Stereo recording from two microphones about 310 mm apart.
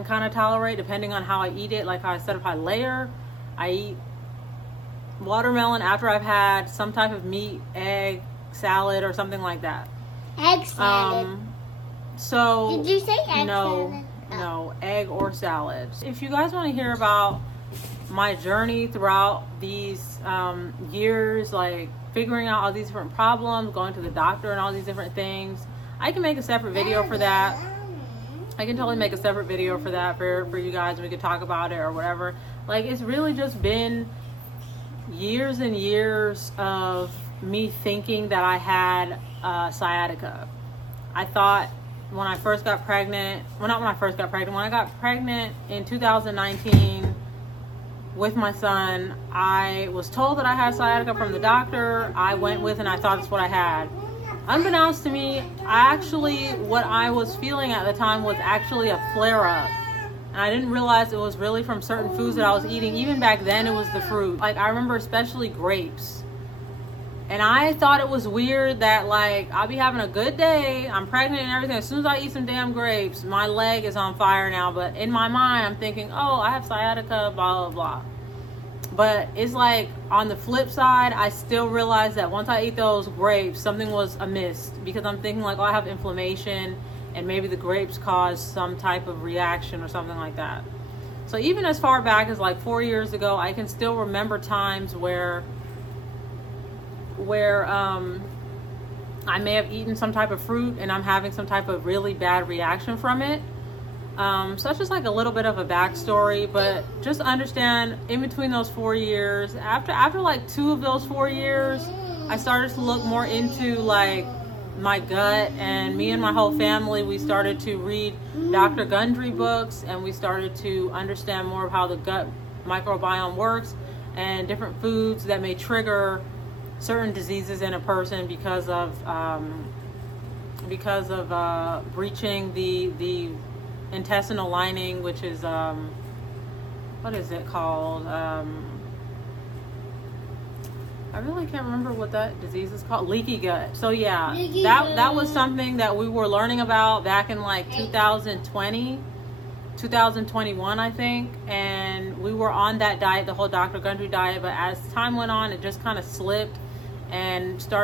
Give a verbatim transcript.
kind of tolerate depending on how I eat it. Like how I said, if I layer, I eat watermelon after I've had some type of meat, egg, salad, or something like that. Egg salad. Um, so did you say egg no, salad? No, no, egg or salad. If you guys want to hear about my journey throughout these um, years, like figuring out all these different problems, going to the doctor and all these different things, I can make a separate video for that. I can totally make a separate video for that for, for you guys, and we could talk about it or whatever. Like, it's really just been years and years of me thinking that I had uh, sciatica. I thought when I first got pregnant, well, not when I first got pregnant, when I got pregnant in two thousand nineteen with my son, I was told that I had sciatica from the doctor. I went with and I thought that's what I had. Unbeknownst to me, I actually, what I was feeling at the time was actually a flare-up. And I didn't realize it was really from certain foods that I was eating. Even back then, it was the fruit. Like, I remember especially grapes. And I thought it was weird that, like, I'll be having a good day, I'm pregnant and everything. As soon as I eat some damn grapes, my leg is on fire now. But in my mind, I'm thinking, oh, I have sciatica, blah, blah, blah. But it's like, on the flip side, I still realized that once I ate those grapes, something was amiss. Because I'm thinking, like, oh, I have inflammation, and maybe the grapes caused some type of reaction or something like that. So even as far back as, like, four years ago, I can still remember times where... where um, I may have eaten some type of fruit and I'm having some type of really bad reaction from it. Um, so that's just like a little bit of a backstory, but just understand in between those four years, after, after like two of those four years, I started to look more into like my gut, and me and my whole family, we started to read Doctor Gundry books, and we started to understand more of how the gut microbiome works and different foods that may trigger certain diseases in a person because of um, because of uh, breaching the the intestinal lining, which is um, what is it called? Um, I really can't remember what that disease is called. Leaky gut. So yeah, Leaky that gut. that was something that we were learning about back in like two thousand twenty, two thousand twenty-one, I think, and we were on that diet, the whole Doctor Gundry diet. But as time went on, it just kind of slipped and started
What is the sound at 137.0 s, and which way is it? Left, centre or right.
Speech, centre.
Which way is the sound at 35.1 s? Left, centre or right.
Centre.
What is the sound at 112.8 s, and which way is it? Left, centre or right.
Speech, centre.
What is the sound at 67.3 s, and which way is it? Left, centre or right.
A woman's voice, centre.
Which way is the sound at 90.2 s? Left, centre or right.
Centre.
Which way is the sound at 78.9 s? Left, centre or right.
Centre.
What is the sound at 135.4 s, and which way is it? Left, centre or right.
Speech, centre.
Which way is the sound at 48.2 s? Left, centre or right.
Centre.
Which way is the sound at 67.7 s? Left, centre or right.
Centre.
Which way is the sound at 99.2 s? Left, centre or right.
Centre.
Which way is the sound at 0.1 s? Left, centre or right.
Centre.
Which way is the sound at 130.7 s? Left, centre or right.
Centre.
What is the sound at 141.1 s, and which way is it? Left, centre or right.
Speech, centre.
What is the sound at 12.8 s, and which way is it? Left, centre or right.
A child's voice, centre.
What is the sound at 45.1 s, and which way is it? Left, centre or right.
A woman's voice, centre.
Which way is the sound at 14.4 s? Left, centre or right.
Centre.